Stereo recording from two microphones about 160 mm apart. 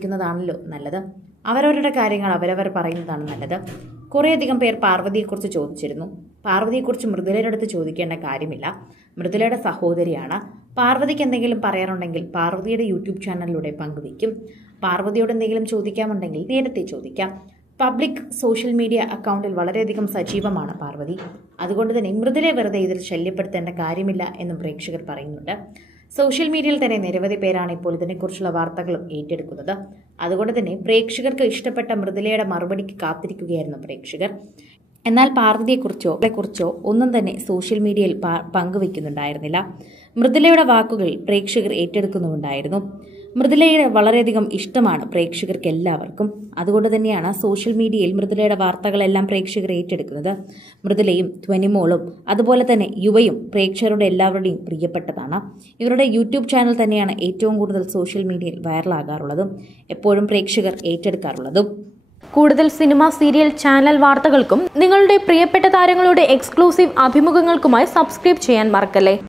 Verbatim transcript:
ാണല്ലോ നല്ലത്. അവരവരുടെ കാര്യങ്ങൾ അവരവർ പറയുന്നതാണ് നല്ലത്. കുറേയധികം പേർ പാർവതിയെക്കുറിച്ച് ചോദിച്ചിരുന്നു. പാർവതിയെക്കുറിച്ച് മൃദുലയുടെ അടുത്ത് ചോദിക്കേണ്ട കാര്യമില്ല. മൃദുലയുടെ സഹോദരിയാണ്. പാർവതിക്ക് എന്തെങ്കിലും പറയാനുണ്ടെങ്കിൽ പാർവതിയുടെ യൂട്യൂബ് ചാനലിലൂടെ പങ്കുവയ്ക്കും. പാർവതിയോട് എന്തെങ്കിലും ചോദിക്കാമുണ്ടെങ്കിൽ നേരത്തെ ചോദിക്കാം. പബ്ലിക് സോഷ്യൽ മീഡിയ അക്കൗണ്ടിൽ വളരെയധികം സജീവമാണ് പാർവതി. അതുകൊണ്ട് തന്നെ മൃദുലയെ വെറുതെ ഇതിൽ ശല്യപ്പെടുത്തേണ്ട കാര്യമില്ല എന്നും പ്രേക്ഷകർ പറയുന്നുണ്ട്. സോഷ്യൽ മീഡിയയിൽ തന്നെ നിരവധി പേരാണ് ഇപ്പോൾ ഇതിനെക്കുറിച്ചുള്ള വാർത്തകളും ഏറ്റെടുക്കുന്നത്. അതുകൊണ്ട് തന്നെ പ്രേക്ഷകർക്ക് ഇഷ്ടപ്പെട്ട മൃദുലയുടെ മറുപടിക്ക് കാത്തിരിക്കുകയായിരുന്നു പ്രേക്ഷകർ. എന്നാൽ പാർവതിയെക്കുറിച്ചോ കുറിച്ചോ ഒന്നും തന്നെ സോഷ്യൽ മീഡിയയിൽ പങ്കുവയ്ക്കുന്നുണ്ടായിരുന്നില്ല. മൃദുലയുടെ വാക്കുകൾ പ്രേക്ഷകർ ഏറ്റെടുക്കുന്നുണ്ടായിരുന്നു. മൃദുലയുടെ വളരെയധികം ഇഷ്ടമാണ് പ്രേക്ഷകർക്ക് എല്ലാവർക്കും. അതുകൊണ്ട് തന്നെയാണ് സോഷ്യൽ മീഡിയയിൽ മൃദുലയുടെ വാർത്തകളെല്ലാം പ്രേക്ഷകർ ഏറ്റെടുക്കുന്നത്. മൃദുലയും ധ്വനിമോളും അതുപോലെ തന്നെ യുവയും പ്രേക്ഷകരുടെ എല്ലാവരുടെയും പ്രിയപ്പെട്ടതാണ്. ഇവരുടെ യൂട്യൂബ് ചാനൽ തന്നെയാണ് ഏറ്റവും കൂടുതൽ സോഷ്യൽ മീഡിയയിൽ വൈറലാകാറുള്ളതും എപ്പോഴും പ്രേക്ഷകർ ഏറ്റെടുക്കാറുള്ളതും. കൂടുതൽ സിനിമ, സീരിയൽ, ചാനൽ വാർത്തകൾക്കും നിങ്ങളുടെ പ്രിയപ്പെട്ട താരങ്ങളുടെ എക്സ്ക്ലൂസീവ് അഭിമുഖങ്ങൾക്കുമായി സബ്സ്ക്രൈബ് ചെയ്യാൻ മറക്കല്ലേ.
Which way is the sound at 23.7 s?
45° right (ahead or behind).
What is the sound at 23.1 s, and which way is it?
Speech, 55° right (ahead or behind).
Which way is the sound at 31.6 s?
65° right (ahead or behind).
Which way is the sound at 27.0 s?
40° right (ahead or behind).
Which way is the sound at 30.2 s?
45° right (ahead or behind).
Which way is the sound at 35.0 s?
35° right (ahead or behind).